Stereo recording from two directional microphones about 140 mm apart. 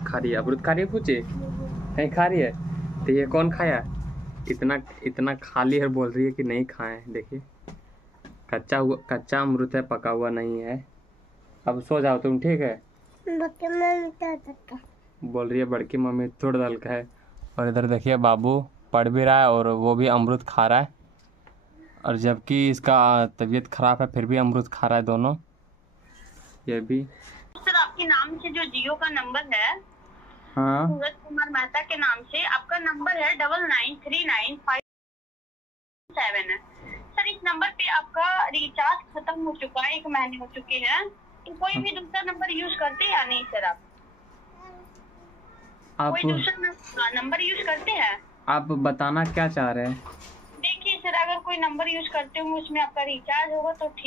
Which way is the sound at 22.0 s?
60° right (ahead or behind).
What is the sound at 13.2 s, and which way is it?
A child's voice, 10° left (ahead or behind).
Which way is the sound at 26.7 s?
10° right (ahead or behind).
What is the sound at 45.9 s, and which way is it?
Speech, 10° left (ahead or behind).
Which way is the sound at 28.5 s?
10° left (ahead or behind).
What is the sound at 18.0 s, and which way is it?
Speech, 45° right (ahead or behind).